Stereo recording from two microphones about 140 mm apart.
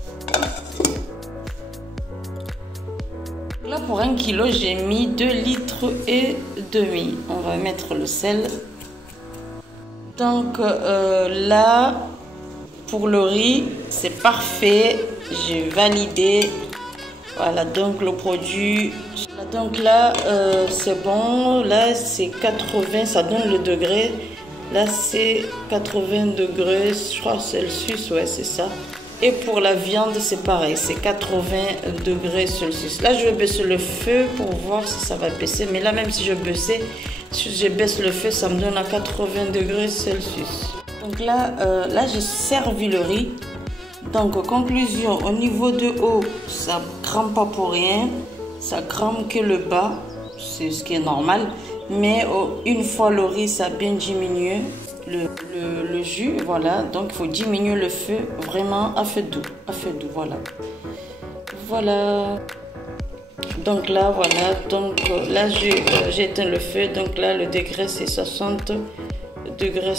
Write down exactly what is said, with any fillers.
Là pour un kilo j'ai mis deux litres et demi. On va mettre le sel. Donc euh, là pour le riz c'est parfait. J'ai validé. Voilà donc le produit. Donc là euh, c'est bon. Là c'est quatre-vingts, ça donne le degré. Là c'est quatre-vingts degrés, je crois Celsius, ouais c'est ça. Et pour la viande c'est pareil, c'est quatre-vingts degrés Celsius. Là je vais baisser le feu pour voir si ça va baisser. Mais là même si je baissais, si je baisse le feu, ça me donne à quatre-vingts degrés Celsius. Donc là, euh, là j'ai servi le riz. Donc conclusion, au niveau de haut, ça crame pas pour rien. Ça crame que le bas, c'est ce qui est normal. Mais oh, une fois le riz, ça a bien diminué le, le, le jus. Voilà, donc il faut diminuer le feu vraiment à feu doux. À feu doux, voilà. Voilà. Donc là, voilà. Donc là, j'ai euh, éteint le feu. Donc là, le degré, c'est soixante degrés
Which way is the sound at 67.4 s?
Centre (ahead or behind).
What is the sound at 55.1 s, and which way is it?
Music, 10° right (ahead or behind).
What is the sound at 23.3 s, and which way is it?
A man's voice, centre (ahead or behind).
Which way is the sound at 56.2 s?
5° right (ahead or behind).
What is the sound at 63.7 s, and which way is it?
A woman's voice, 5° right (ahead or behind).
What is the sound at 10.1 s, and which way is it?
A woman's voice, 5° left (ahead or behind).